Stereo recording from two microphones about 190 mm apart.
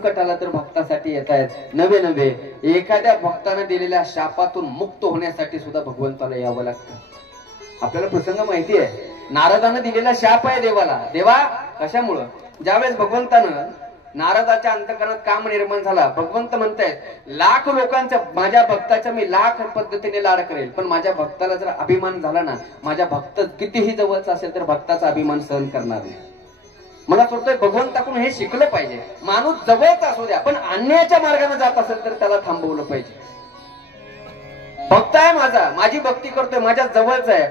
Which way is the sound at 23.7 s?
60° left (ahead or behind).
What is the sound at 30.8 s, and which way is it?
Speech, 60° left (ahead or behind).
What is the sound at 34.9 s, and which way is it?
Speech, 60° left (ahead or behind).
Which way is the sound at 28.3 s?
60° left (ahead or behind).